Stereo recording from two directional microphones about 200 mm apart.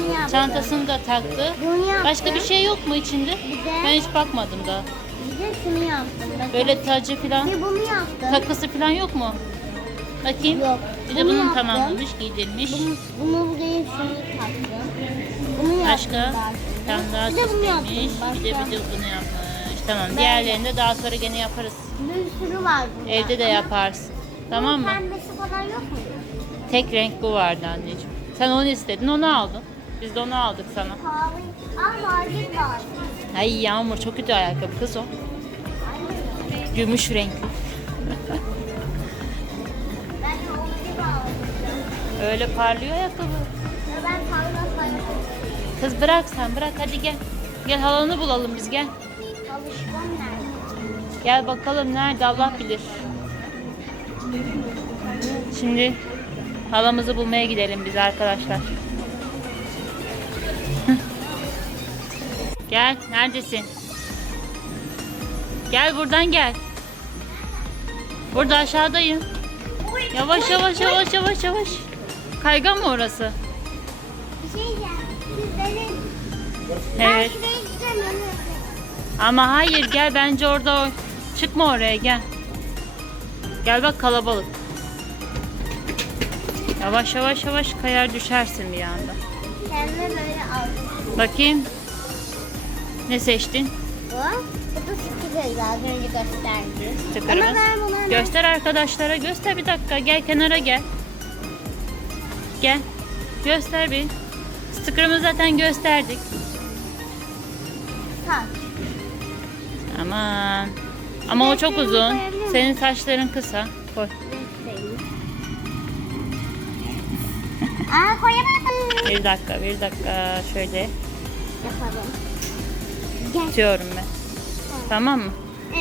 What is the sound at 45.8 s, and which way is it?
A woman's voice, 5° right (ahead or behind).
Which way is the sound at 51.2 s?
5° right (ahead or behind).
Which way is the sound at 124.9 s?
15° left (ahead or behind).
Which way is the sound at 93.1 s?
5° left (ahead or behind).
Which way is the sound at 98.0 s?
10° left (ahead or behind).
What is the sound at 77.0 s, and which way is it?
A child's voice, 10° left (ahead or behind).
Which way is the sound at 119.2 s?
15° left (ahead or behind).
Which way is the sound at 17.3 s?
25° right (ahead or behind).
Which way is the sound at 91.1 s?
5° left (ahead or behind).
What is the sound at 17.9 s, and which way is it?
Speech, centre (ahead or behind).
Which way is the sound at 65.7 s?
Centre (ahead or behind).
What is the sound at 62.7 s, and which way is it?
A woman's voice, 5° right (ahead or behind).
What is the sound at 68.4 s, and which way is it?
Speech, centre (ahead or behind).